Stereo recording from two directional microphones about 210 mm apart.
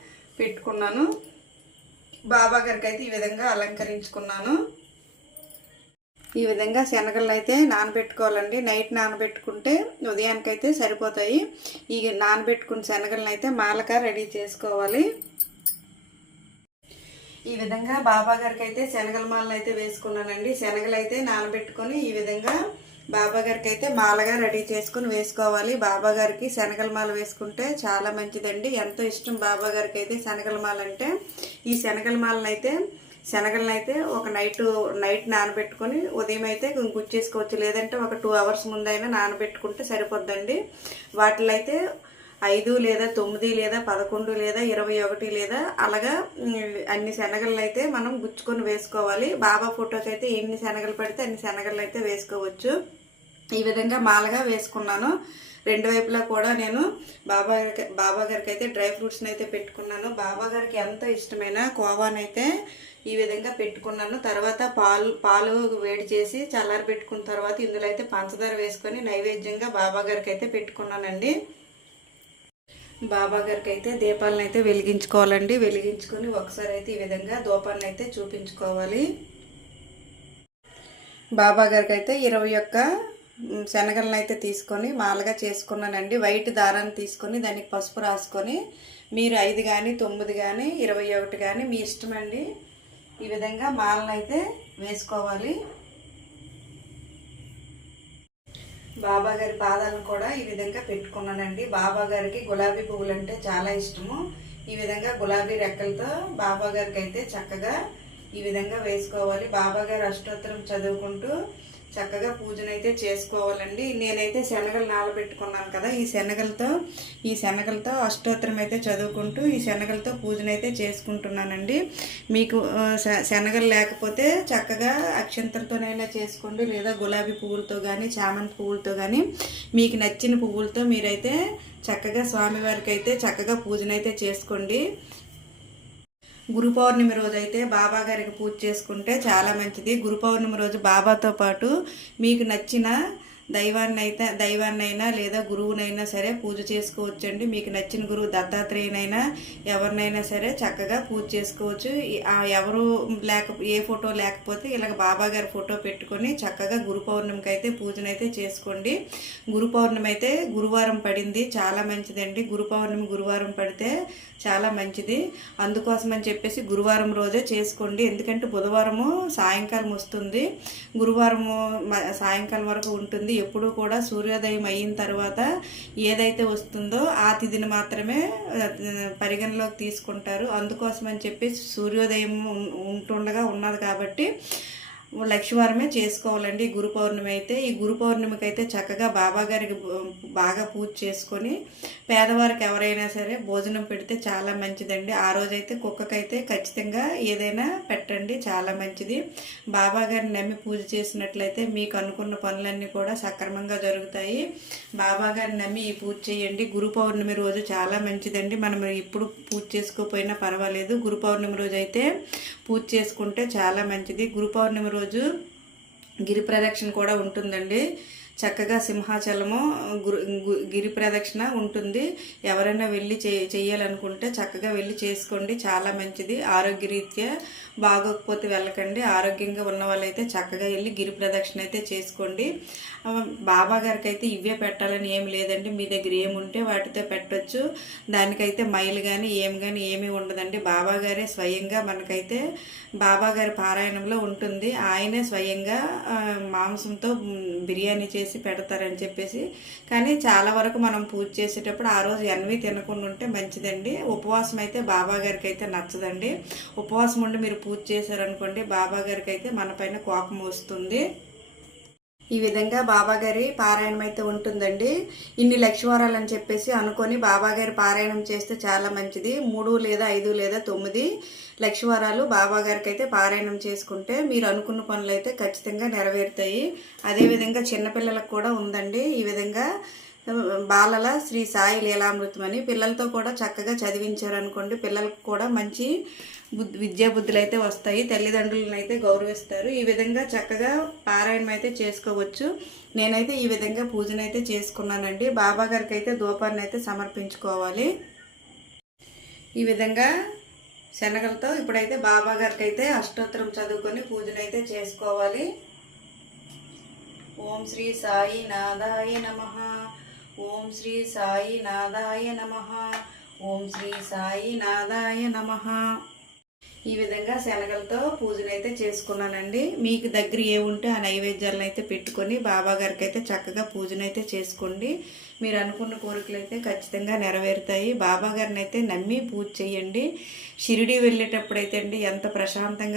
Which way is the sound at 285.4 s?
25° right (ahead or behind).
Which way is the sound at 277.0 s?
30° right (ahead or behind).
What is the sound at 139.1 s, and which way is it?
Speech, 30° right (ahead or behind).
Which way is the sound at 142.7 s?
30° right (ahead or behind).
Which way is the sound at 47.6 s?
10° right (ahead or behind).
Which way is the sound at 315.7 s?
35° right (ahead or behind).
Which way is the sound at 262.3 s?
20° right (ahead or behind).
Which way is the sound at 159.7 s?
35° right (ahead or behind).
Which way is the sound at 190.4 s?
35° right (ahead or behind).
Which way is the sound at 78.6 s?
55° right (ahead or behind).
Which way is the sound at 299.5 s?
45° right (ahead or behind).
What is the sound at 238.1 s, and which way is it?
A woman's voice, 35° right (ahead or behind).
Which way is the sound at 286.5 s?
40° right (ahead or behind).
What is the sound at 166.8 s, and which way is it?
Speech, 35° right (ahead or behind).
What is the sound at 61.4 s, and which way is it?
Speech, 55° right (ahead or behind).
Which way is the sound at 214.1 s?
40° right (ahead or behind).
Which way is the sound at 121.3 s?
40° right (ahead or behind).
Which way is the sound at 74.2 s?
55° right (ahead or behind).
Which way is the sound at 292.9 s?
20° right (ahead or behind).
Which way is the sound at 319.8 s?
35° right (ahead or behind).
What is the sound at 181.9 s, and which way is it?
Speech, 40° right (ahead or behind).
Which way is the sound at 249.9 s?
40° right (ahead or behind).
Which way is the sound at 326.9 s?
35° right (ahead or behind).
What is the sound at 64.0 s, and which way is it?
Speech, 55° right (ahead or behind).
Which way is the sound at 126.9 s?
30° right (ahead or behind).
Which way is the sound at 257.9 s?
35° right (ahead or behind).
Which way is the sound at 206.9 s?
40° right (ahead or behind).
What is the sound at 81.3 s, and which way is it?
A woman's voice, 20° right (ahead or behind).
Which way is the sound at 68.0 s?
55° right (ahead or behind).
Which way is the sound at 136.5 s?
40° right (ahead or behind).